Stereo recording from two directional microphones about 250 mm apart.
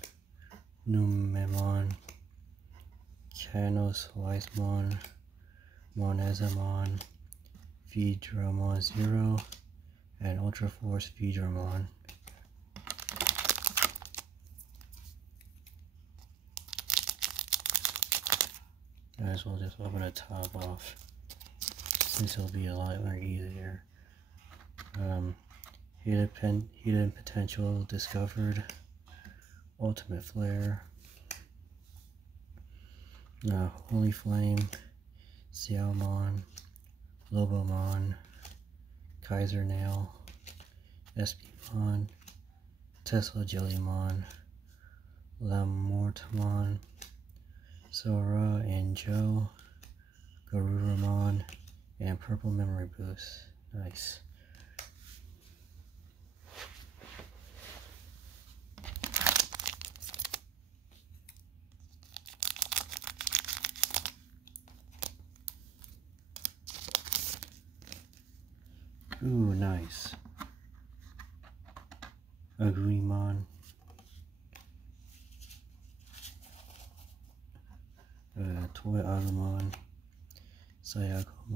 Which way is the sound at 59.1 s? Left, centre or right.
Centre.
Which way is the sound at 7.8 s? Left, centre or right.
Centre.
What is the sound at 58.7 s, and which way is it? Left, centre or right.
Crumpling, centre.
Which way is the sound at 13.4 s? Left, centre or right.
Centre.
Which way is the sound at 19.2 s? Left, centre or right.
Right.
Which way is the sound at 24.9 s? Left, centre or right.
Centre.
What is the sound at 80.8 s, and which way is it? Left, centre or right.
Speech, centre.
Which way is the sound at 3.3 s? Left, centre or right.
Centre.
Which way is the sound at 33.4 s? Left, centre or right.
Centre.